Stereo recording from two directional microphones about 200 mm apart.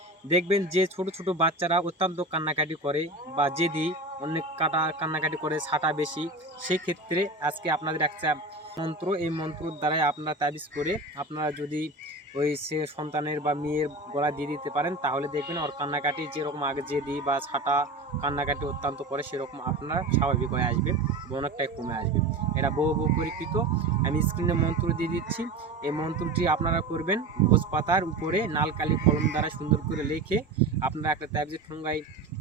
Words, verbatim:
দেখবেন যে ছোট ছোট বাচ্চারা অত্যন্ত কান্নাকাটি করে বা জেদি অনেক কাটা কান্নাকাটি করে ছাটা বেশি, সেই ক্ষেত্রে আজকে আপনাদের একটা মন্ত্র, এই মন্ত্রর দ্বারাই আপনারা তাবিজ করে আপনারা যদি ওই সে সন্তানের বা মেয়ের গলা দিয়ে দিতে পারেন, তাহলে দেখবেন ওর কান্নাকাটি যেরকম আগে জেদি বা ছাটা কান্নাকাটি অত্যন্ত করে সেরকম আপনার স্বাভাবিক হয়ে আসবে, অনেকটাই কমে আসবে। এটা বহু বহু পরীক্ষিত। আমি স্ক্রিনে মন্ত্র দিয়ে দিচ্ছি। এই মন্ত্রটি আপনারা করবেন ভোজ পাতার উপরে নাল কালি কলম দ্বারা সুন্দর করে লিখে আপনারা একটা তাবিজের ঠোঙ্গায়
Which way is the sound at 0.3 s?
30° right (ahead or behind).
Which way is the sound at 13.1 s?
15° right (ahead or behind).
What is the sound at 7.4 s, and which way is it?
Speech, 25° right (ahead or behind).